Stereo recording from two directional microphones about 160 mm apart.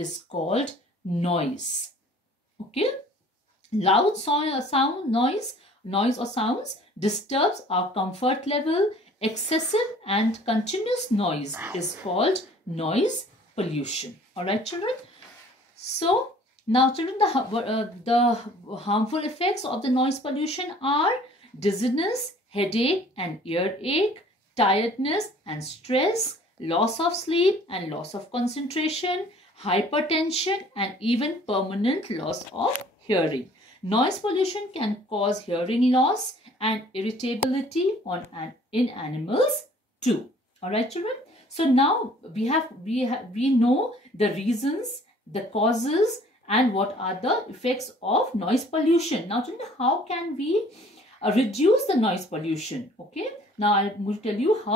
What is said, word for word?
is called noise. Okay. Loud sound, sound, noise, noise or sounds disturbs our comfort level. Excessive and continuous noise is called noise pollution. Alright children. So now children, the, uh, the harmful effects of the noise pollution are dizziness, headache and earache, tiredness and stress, loss of sleep and loss of concentration, hypertension and even permanent loss of hearing. Noise pollution can cause hearing loss and irritability on an, in animals too. Alright children. So now we have we have we know the reasons, the causes and what are the effects of noise pollution. Now children, how can we uh, reduce the noise pollution? Okay. Now I'm going to tell you how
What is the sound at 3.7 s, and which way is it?
Speech, 40° left (ahead or behind).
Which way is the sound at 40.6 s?
40° left (ahead or behind).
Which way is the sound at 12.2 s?
40° left (ahead or behind).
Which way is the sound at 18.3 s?
40° left (ahead or behind).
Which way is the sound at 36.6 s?
35° left (ahead or behind).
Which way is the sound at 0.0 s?
45° left (ahead or behind).